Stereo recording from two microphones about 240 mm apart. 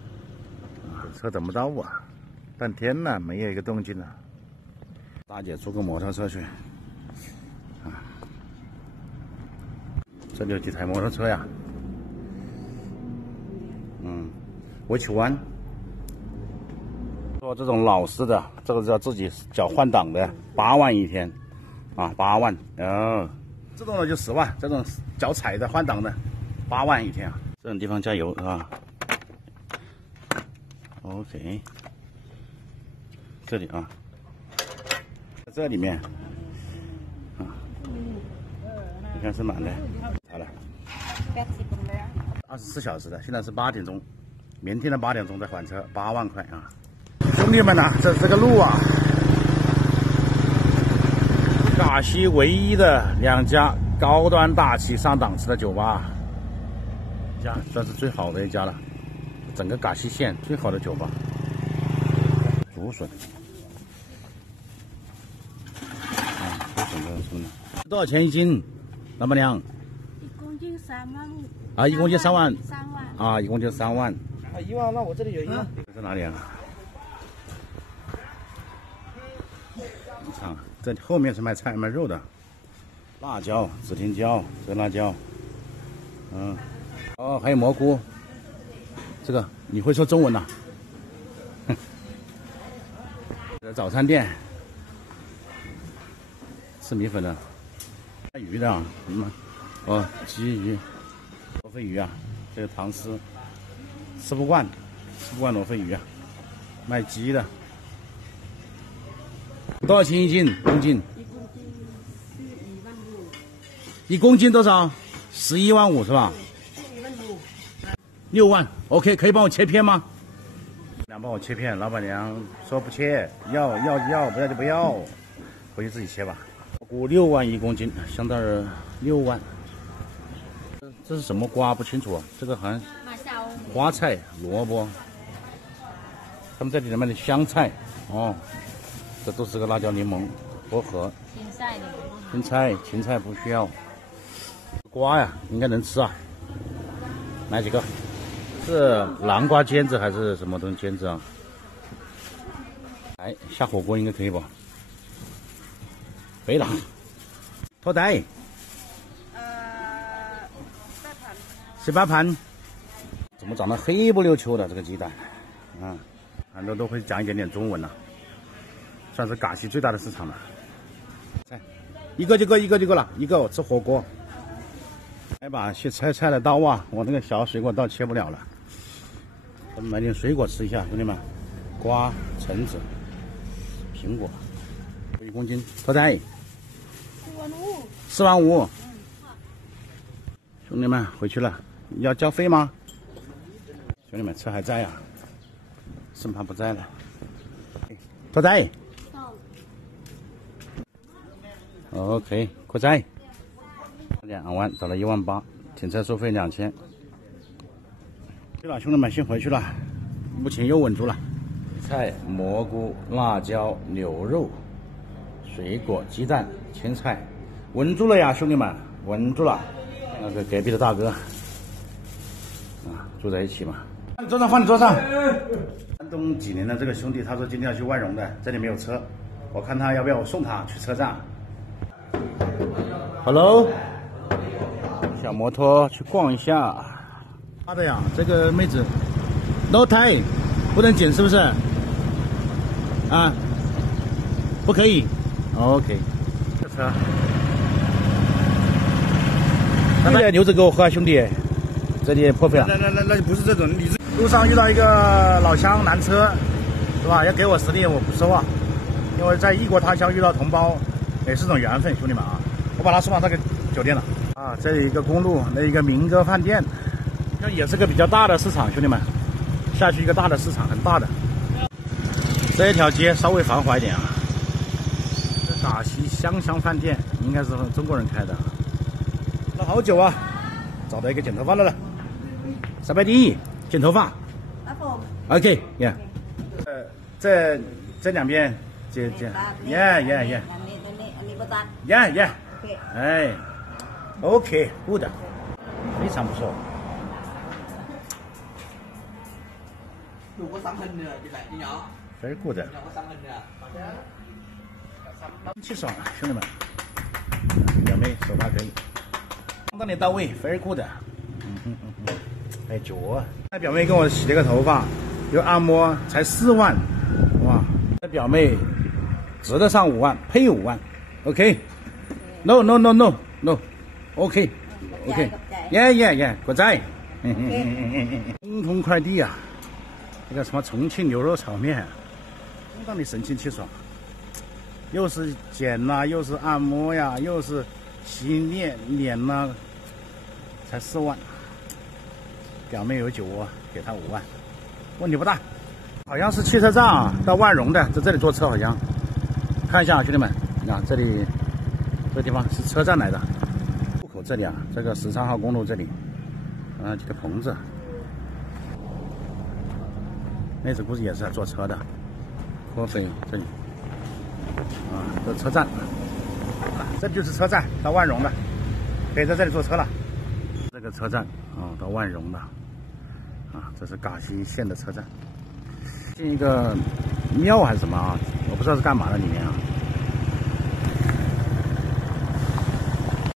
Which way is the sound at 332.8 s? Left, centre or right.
Centre.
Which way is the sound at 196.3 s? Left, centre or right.
Centre.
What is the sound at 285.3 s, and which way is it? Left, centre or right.
Speech, centre.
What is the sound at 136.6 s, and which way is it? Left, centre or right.
Speech, centre.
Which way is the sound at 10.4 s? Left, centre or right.
Centre.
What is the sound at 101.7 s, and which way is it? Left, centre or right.
Speech, centre.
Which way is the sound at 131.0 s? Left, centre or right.
Centre.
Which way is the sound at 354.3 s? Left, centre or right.
Centre.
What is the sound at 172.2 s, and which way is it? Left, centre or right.
A man's voice, centre.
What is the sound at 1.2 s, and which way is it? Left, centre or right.
Speech, centre.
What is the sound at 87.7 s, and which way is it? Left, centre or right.
A man's voice, left.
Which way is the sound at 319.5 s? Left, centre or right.
Centre.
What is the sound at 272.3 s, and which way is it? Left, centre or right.
Vehicle, left.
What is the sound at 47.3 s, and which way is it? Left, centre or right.
Speech, centre.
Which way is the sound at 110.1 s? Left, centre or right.
Left.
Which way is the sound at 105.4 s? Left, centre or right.
Left.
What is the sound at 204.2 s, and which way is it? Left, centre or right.
A man's voice, centre.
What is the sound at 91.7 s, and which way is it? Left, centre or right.
Speech, centre.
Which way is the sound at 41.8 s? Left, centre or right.
Centre.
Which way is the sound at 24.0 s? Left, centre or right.
Centre.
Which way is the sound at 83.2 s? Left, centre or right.
Centre.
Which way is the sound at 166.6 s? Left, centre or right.
Centre.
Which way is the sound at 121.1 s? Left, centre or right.
Centre.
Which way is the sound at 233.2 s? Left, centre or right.
Centre.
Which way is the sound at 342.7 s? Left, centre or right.
Centre.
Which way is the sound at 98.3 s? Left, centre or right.
Left.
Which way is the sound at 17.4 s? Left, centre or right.
Centre.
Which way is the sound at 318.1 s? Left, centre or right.
Centre.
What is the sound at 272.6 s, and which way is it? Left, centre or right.
Speech, centre.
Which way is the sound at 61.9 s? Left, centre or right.
Right.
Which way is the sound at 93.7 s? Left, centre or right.
Centre.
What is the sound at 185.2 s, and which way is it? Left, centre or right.
Speech, centre.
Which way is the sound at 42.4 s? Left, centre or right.
Centre.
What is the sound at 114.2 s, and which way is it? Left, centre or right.
Speech, centre.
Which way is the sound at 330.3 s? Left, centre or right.
Centre.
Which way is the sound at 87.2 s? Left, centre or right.
Centre.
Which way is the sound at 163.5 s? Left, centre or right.
Centre.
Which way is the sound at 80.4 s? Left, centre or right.
Centre.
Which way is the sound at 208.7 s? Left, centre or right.
Centre.